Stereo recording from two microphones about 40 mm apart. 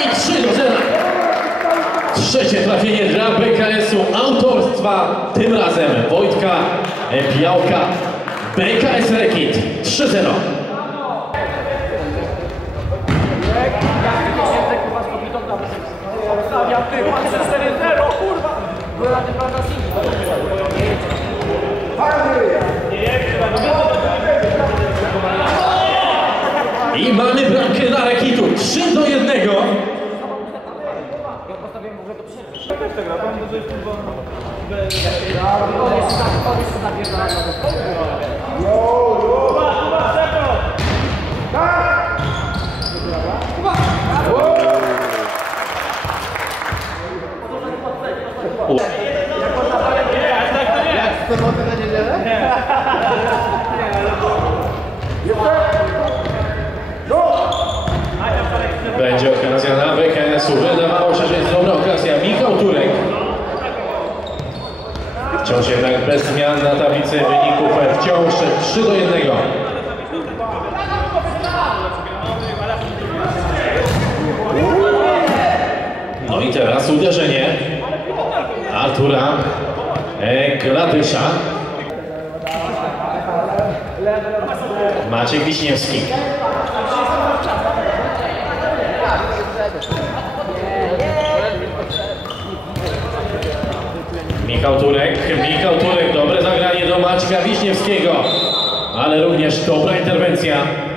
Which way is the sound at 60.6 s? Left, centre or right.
Centre.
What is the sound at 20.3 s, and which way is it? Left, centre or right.
Basketball bounce, centre.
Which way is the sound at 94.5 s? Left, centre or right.
Centre.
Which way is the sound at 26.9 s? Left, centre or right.
Centre.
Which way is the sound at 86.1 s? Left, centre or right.
Centre.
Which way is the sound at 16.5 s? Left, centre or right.
Centre.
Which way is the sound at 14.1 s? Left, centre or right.
Centre.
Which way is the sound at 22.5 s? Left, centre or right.
Centre.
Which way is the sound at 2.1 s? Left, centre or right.
Centre.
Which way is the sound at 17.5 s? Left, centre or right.
Centre.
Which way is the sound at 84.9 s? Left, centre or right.
Centre.